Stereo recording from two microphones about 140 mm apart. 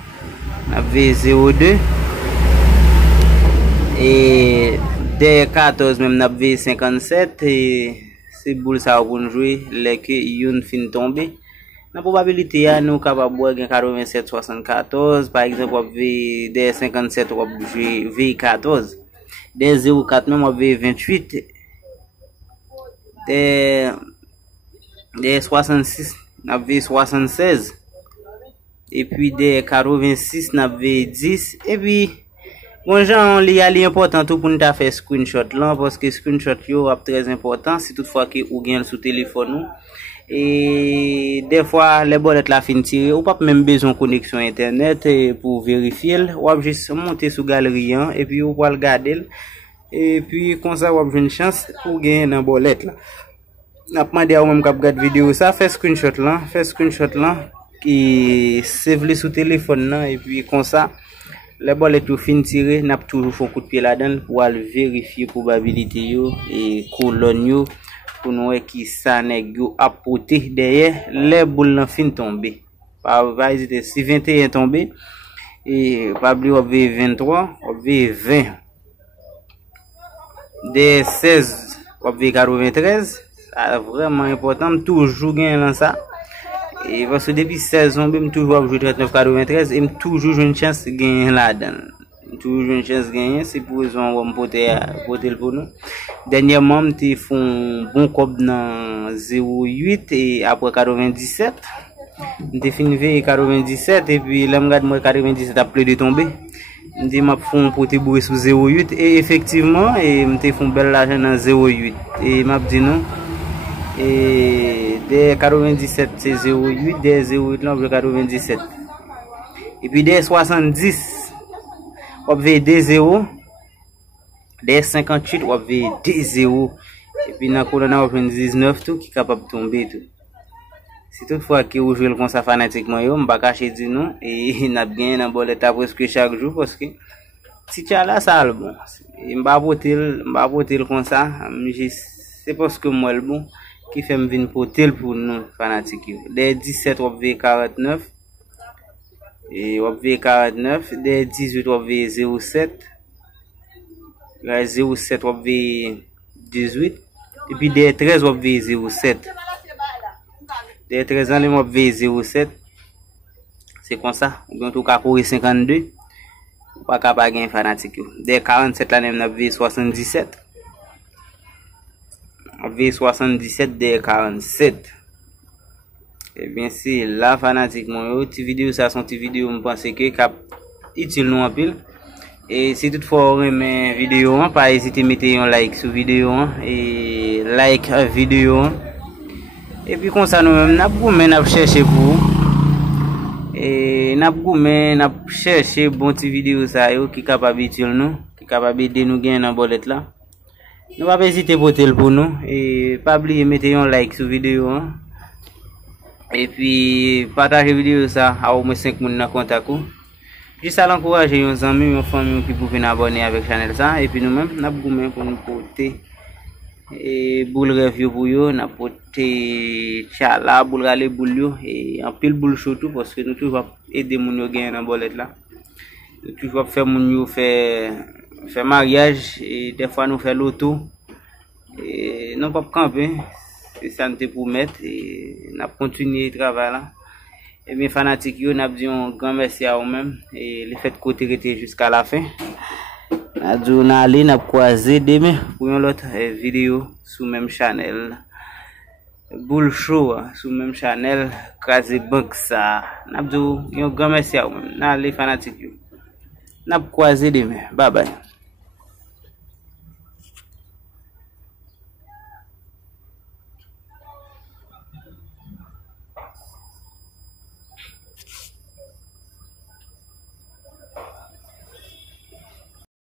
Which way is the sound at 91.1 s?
20° right (ahead or behind).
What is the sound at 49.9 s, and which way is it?
Speech, 30° right (ahead or behind).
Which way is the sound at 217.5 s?
Centre (ahead or behind).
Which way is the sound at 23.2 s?
20° right (ahead or behind).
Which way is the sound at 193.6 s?
15° right (ahead or behind).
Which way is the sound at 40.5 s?
60° right (ahead or behind).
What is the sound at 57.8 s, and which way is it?
Speech, 35° right (ahead or behind).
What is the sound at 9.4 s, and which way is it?
Speech, 20° right (ahead or behind).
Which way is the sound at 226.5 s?
Centre (ahead or behind).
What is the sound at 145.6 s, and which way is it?
Speech, 10° right (ahead or behind).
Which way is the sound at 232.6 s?
15° right (ahead or behind).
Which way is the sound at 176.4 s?
15° right (ahead or behind).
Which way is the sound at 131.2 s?
15° right (ahead or behind).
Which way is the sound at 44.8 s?
20° right (ahead or behind).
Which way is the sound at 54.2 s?
20° right (ahead or behind).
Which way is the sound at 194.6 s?
15° right (ahead or behind).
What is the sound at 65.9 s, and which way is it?
Speech, 40° right (ahead or behind).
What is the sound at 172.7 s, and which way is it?
Speech, 10° right (ahead or behind).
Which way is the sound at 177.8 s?
Centre (ahead or behind).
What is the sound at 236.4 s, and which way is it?
Speech, 20° right (ahead or behind).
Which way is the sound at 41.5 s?
15° right (ahead or behind).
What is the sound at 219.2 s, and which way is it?
Speech, 90° left.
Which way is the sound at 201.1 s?
30° right (ahead or behind).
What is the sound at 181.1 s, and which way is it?
Speech, 5° right (ahead or behind).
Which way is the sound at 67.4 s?
25° right (ahead or behind).